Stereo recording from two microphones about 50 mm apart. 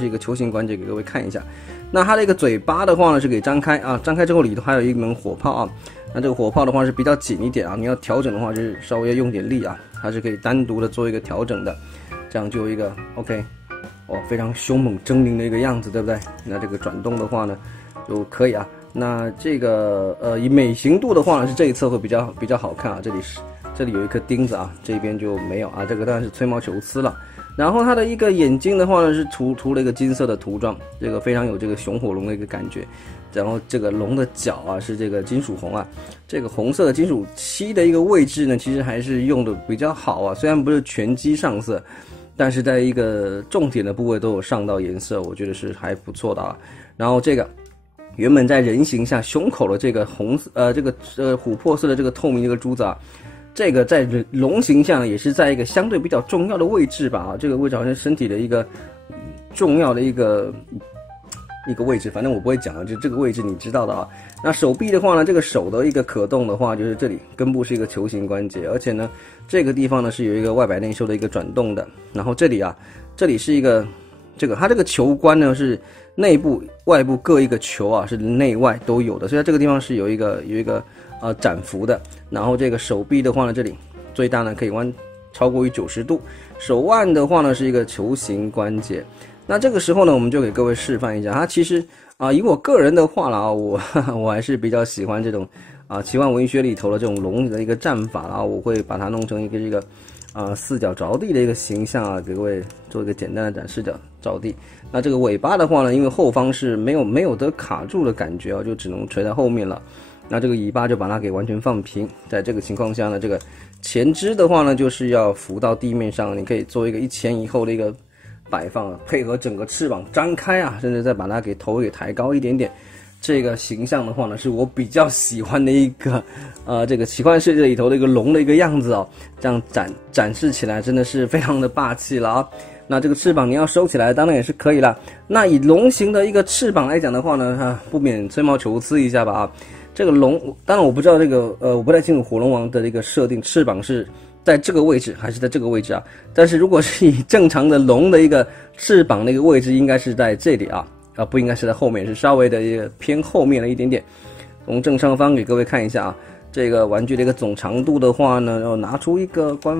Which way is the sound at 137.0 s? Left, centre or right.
Left.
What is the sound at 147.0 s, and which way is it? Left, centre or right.
Speech, centre.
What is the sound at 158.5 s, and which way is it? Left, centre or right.
Speech, left.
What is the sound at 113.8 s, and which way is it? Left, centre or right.
Speech, centre.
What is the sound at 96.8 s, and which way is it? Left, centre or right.
Speech, centre.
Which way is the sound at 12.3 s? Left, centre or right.
Centre.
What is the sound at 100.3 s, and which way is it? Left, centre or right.
Speech, left.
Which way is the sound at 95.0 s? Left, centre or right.
Centre.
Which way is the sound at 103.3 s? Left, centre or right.
Left.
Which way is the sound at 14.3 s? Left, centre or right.
Left.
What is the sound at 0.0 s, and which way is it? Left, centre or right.
Speech, centre.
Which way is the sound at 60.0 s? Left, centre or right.
Left.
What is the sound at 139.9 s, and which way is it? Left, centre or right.
Speech, centre.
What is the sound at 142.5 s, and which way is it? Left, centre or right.
Speech, right.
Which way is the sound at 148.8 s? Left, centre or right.
Left.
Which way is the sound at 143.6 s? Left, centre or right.
Centre.